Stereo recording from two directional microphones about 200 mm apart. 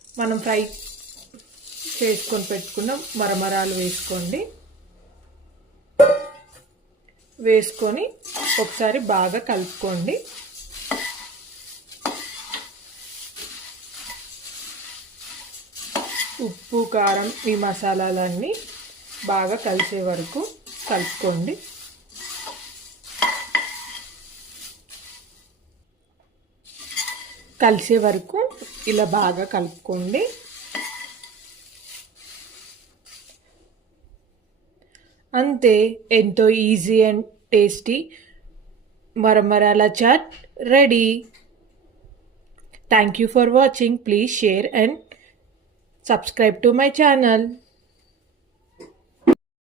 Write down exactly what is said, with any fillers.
మనం ఫ్రై చేసుకొని పెట్టుకున్న మరమరాలు వేసుకోండి. వేసుకొని ఒకసారి బాగా కలుపుకోండి. ఉప్పు కారం ఈ మసాలాలన్నీ బాగా కలిసే వరకు కలుపుకోండి. కలిసే వరకు ఇలా బాగా కలుపుకోండి. అంతే, ఎంతో easy and tasty మరమరాల chat ready. Thank you for watching. Please share and subscribe to my channel.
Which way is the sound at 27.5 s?
40° right (ahead or behind).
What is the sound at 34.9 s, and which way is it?
A woman's voice, 40° right (ahead or behind).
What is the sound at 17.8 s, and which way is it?
Speech, 40° right (ahead or behind).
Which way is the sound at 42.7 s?
40° right (ahead or behind).